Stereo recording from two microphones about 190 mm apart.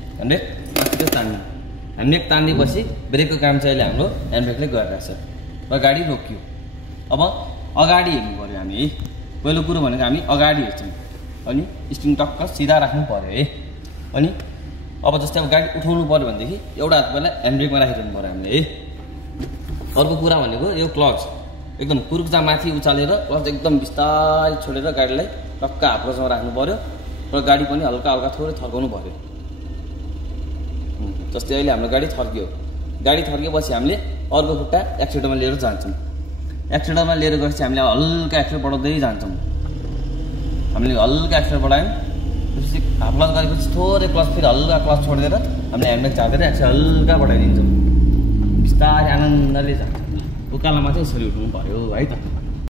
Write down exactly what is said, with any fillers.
Hundred त्यो तान्ने हामीले तान्नेपछि ब्रेकको काम चाहिँ अहिले हाम्रो ह्यान्ड ब्रेकले गरिरहेछ र गाडी रोकियो। अब अगाडि हेर्नु पर्यो हामी है। पहिलो कुरो भनेको हामी अगाडि हेर्छौँ अनि स्टियरिङ टक्क सिधा राख्नु पर्यो है। अनि अब जस्तै अब गाडी उठाउनु पर्यो भनेदेखि एउटा हात पहिला ह्यान्ड ब्रेकमा राखिरहनु पर्यो हामीले है। अर्को कुरा भनेको यो क्लच एकदम कुर्कुचा माथि उचालेर क्लच एकदम बिस्तारै छोडेर गाडीलाई टक्क हाप्रोसमा राख्नु पर्यो र गाडी पनि हल्का हल्का थोरै थर्काउनु पर्यो। जस्तै अहिले हाम्रो गाडी थर्कियो। गाडी थर्किएपछि हामीले अर्को खुट्टा एक्सिलेटरमा लिएर जान्छौँ। एक्सिलेटरमा लिएर गएपछि हामीले हल्का एक्सिलेटर बढाउँदै जान्छौँ। हामीले हल्का एक्सिलेटर बढायौँ त्यसपछि हाफ क्लच गरेपछि थोरै क्लच फेरि हल्का क्लच छोडेर हामीले ह्यान्ड ब्रेक चापेर एक्सिलेटर हल्का बढाइदिन्छौँ। बिस्तारै आनन्दले जान्छ। उकालोमा चाहिँ यसरी उठ्नु पर्यो है त।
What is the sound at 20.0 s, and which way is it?
A man's voice, 45° left (ahead or behind).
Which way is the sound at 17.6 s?
30° left (ahead or behind).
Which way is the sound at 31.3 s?
25° left (ahead or behind).